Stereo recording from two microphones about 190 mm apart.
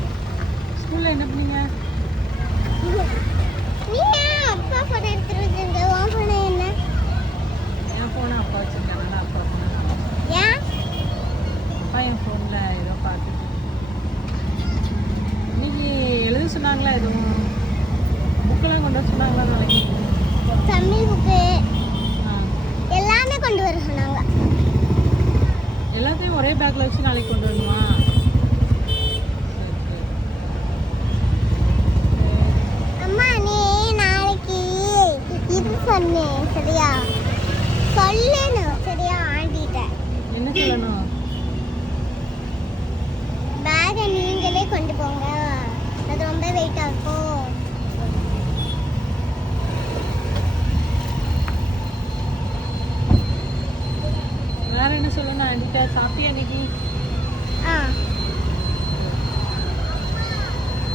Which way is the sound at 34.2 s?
25° left (ahead or behind).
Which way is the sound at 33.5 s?
20° left (ahead or behind).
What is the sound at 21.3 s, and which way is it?
Vehicle, centre (ahead or behind).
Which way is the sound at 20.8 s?
20° left (ahead or behind).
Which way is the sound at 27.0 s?
20° right (ahead or behind).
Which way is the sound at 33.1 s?
Centre (ahead or behind).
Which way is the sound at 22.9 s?
Centre (ahead or behind).